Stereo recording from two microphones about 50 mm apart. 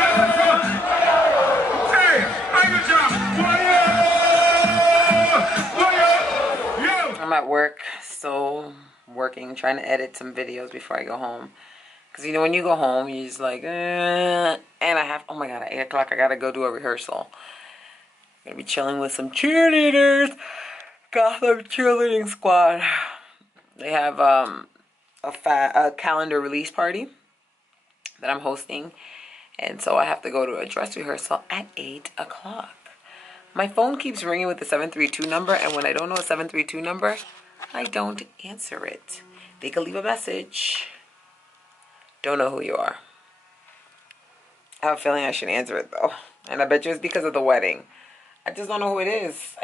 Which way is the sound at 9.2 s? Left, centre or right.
Centre.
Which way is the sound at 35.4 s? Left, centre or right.
Left.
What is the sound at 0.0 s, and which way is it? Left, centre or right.
Music, left.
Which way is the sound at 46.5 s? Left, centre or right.
Centre.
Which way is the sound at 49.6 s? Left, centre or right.
Centre.